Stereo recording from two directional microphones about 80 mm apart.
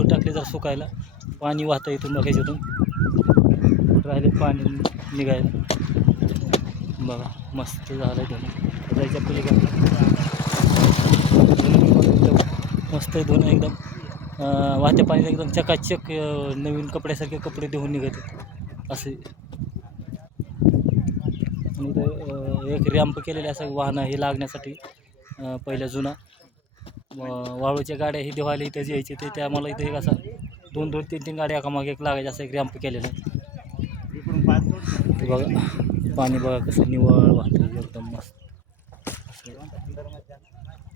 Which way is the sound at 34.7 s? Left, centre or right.
Centre.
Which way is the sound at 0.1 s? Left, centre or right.
Centre.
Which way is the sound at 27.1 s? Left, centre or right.
Left.